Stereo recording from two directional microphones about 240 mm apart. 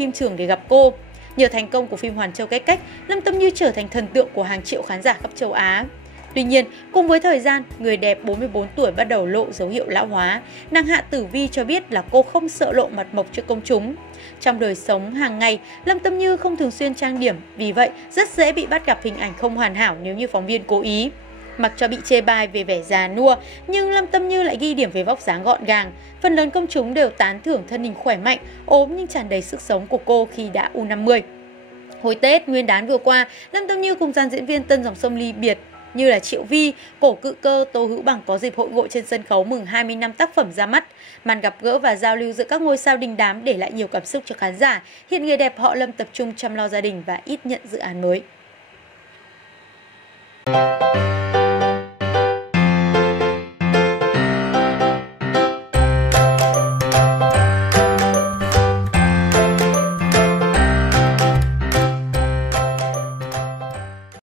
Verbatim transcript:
phim trường để gặp cô. Nhờ thành công của phim Hoàn Châu Cách Cách, Lâm Tâm Như trở thành thần tượng của hàng triệu khán giả khắp châu Á. Tuy nhiên, cùng với thời gian, người đẹp bốn mươi bốn tuổi bắt đầu lộ dấu hiệu lão hóa. Nàng Hạ Tử Vi cho biết là cô không sợ lộ mặt mộc trước công chúng. Trong đời sống hàng ngày, Lâm Tâm Như không thường xuyên trang điểm, vì vậy rất dễ bị bắt gặp hình ảnh không hoàn hảo nếu như phóng viên cố ý. Mặc cho bị chê bai về vẻ già nua, nhưng Lâm Tâm Như lại ghi điểm về vóc dáng gọn gàng. Phần lớn công chúng đều tán thưởng thân hình khỏe mạnh, ốm nhưng tràn đầy sức sống của cô khi đã u năm mươi. Hồi Tết Nguyên đán vừa qua, Lâm Tâm Như cùng dàn diễn viên tân dòng sông ly biệt như là Triệu Vi, Cổ Cự Cơ, Tô Hữu Bằng có dịp hội ngộ trên sân khấu mừng hai mươi năm tác phẩm ra mắt. Màn gặp gỡ và giao lưu giữa các ngôi sao đình đám để lại nhiều cảm xúc cho khán giả. Hiện người đẹp họ Lâm tập trung chăm lo gia đình và ít nhận dự án mới.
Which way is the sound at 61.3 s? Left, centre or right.
Centre.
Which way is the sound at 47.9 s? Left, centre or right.
Right.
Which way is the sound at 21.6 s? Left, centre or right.
Right.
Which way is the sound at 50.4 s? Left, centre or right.
Centre.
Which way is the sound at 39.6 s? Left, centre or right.
Right.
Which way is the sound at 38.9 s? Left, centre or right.
Right.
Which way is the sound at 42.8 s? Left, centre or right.
Right.